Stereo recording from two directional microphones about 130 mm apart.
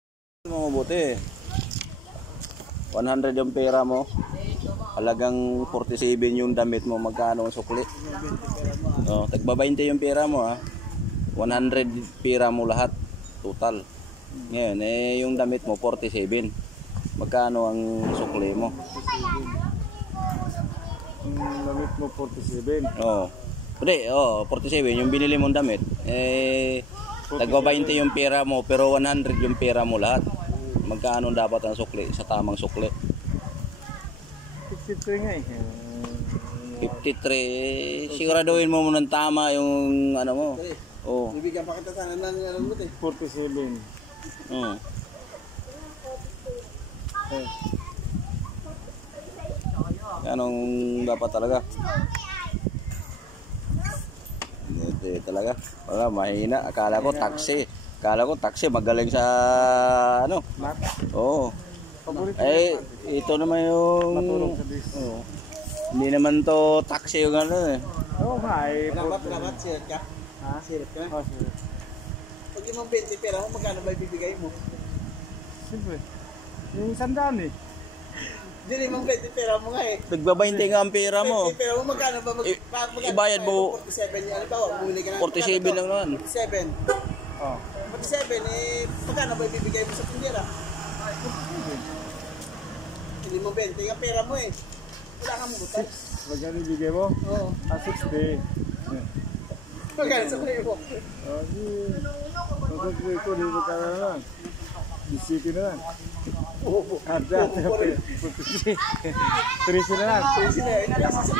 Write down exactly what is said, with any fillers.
Mabuti. one hundred yung pera mo. Halagang forty-seven yung damit mo. Magkano ang sukli? Oh, tagba twenty yung pera mo ha. one hundred pera mo lahat total. Ngayon eh yung damit mo forty-seven. Magkano ang sukli mo? Yung damit mo forty-seven. Oh. Hindi, oh, forty-seven yung binili mong damit. Eh tagba twenty yung pera mo pero one hundred yung pera mo lahat. Magkano dapat ang sukli sa tamang sukli? fifty-three nga eh. fifty-three. Siguraduhin mo muna ng tama yung ano mo. Oh. Bibigyan pa kita sana ng ano mo eh. forty-seven. Oh. Eh. Anong dapat talaga? Hindi talaga. Wala, mahina. Akala ko taxi. Akala ko taxi magaling sa ano? Oo. Eh ito naman yung matulong sa bis. Oh. Hindi naman to taxi yung ano eh. Oo nga eh. Dapat dapat sirat ka? Ha? Sirat ka? Oo, sirat. Pag yung twenty pera mo, magkano ba ibibigay mo? Siyempre. Yung sandaan eh. Hindi yung twenty pera mo nga eh. Nagbabainte nga ang pera mo. twenty pera mo, magkano ba? Mag, I, magkano ibayad mo. forty-seven yan. Ano ba? Bumili ka na. forty-seven lang naman. forty-seven. Oh. forty-seven eh. Magkano ba ibibigay mo sa tindera? Hindi mo twenty ang pera mo eh. Wala kang butas. Magkano ibigay mo? Oo. Ah, sixty. Magkano sa kayo mo? Ah, di. Magkano ito, di magkano na lang. Isipin na lang. Oo. Ada, ada. Trisi na lang. Trisi na lang.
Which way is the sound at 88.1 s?
30° left (ahead or behind).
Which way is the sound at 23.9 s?
60° left (ahead or behind).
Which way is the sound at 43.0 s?
30° left (ahead or behind).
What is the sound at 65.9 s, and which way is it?
Speech, 30° left (ahead or behind).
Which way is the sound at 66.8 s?
30° left (ahead or behind).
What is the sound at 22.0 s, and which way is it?
Speech, 35° left (ahead or behind).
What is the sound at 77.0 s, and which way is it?
Speech, 25° left (ahead or behind).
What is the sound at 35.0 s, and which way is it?
Speech, 30° left (ahead or behind).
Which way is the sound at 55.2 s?
25° left (ahead or behind).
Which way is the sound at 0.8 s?
20° left (ahead or behind).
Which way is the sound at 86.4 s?
20° left (ahead or behind).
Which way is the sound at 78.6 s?
40° left (ahead or behind).